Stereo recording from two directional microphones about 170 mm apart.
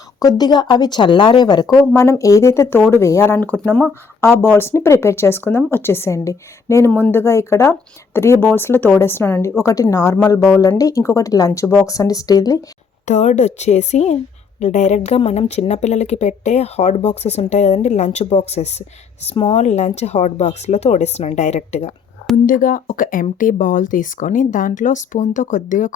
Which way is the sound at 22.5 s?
55° left (ahead or behind).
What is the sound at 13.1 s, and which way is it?
A woman's voice, 45° left (ahead or behind).